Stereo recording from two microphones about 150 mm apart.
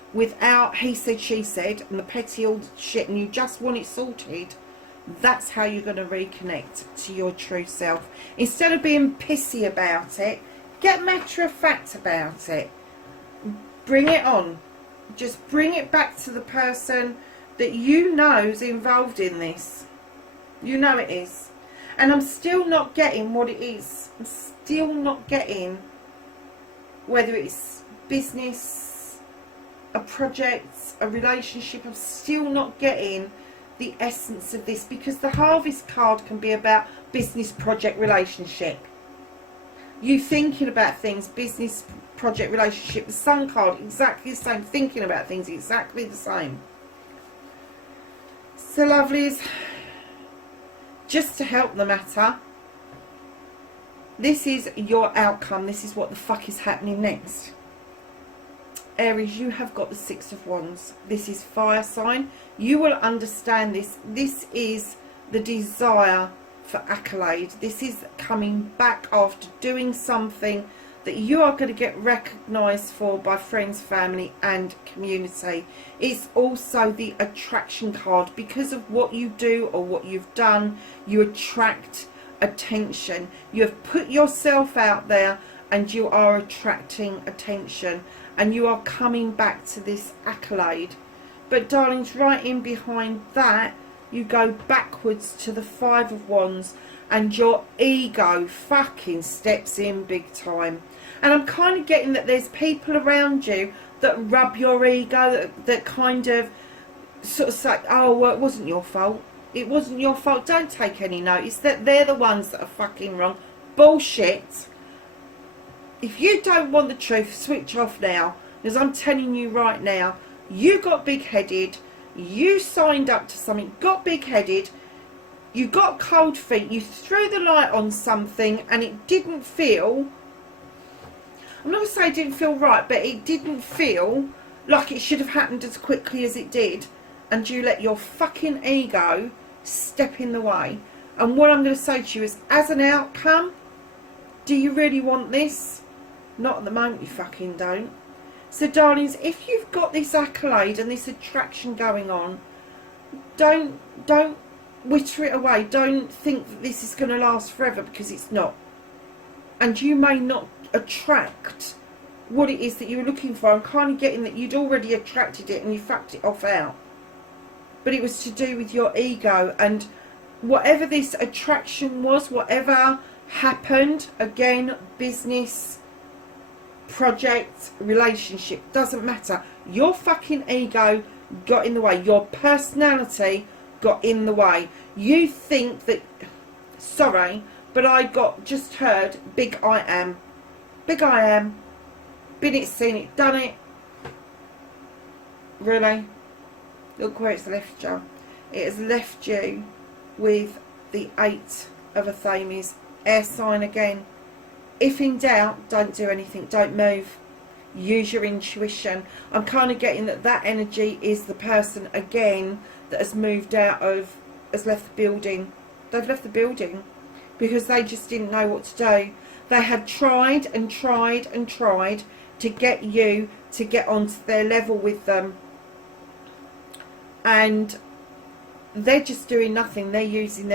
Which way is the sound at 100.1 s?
70° right (ahead or behind).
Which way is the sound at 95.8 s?
65° right (ahead or behind).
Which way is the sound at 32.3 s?
90° right.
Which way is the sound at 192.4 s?
90° right.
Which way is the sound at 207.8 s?
75° right (ahead or behind).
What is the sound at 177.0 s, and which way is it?
A woman's voice, 85° right.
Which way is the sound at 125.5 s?
75° right (ahead or behind).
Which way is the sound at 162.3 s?
80° right.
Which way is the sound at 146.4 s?
85° right.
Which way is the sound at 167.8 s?
75° right (ahead or behind).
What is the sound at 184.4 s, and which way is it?
A woman's voice, 75° right (ahead or behind).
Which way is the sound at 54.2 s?
70° right (ahead or behind).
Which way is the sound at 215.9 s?
80° right.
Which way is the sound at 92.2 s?
75° right (ahead or behind).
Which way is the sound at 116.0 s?
65° right (ahead or behind).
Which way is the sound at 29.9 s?
85° right.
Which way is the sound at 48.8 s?
80° right.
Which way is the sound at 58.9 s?
75° right (ahead or behind).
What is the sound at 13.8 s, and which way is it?
A woman's voice, 80° right.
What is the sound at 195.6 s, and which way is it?
A woman's voice, 75° right (ahead or behind).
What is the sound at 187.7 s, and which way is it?
A woman's voice, 90° right.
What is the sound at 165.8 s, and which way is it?
Speech, 90° right.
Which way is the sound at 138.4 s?
80° right.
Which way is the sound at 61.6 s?
70° right (ahead or behind).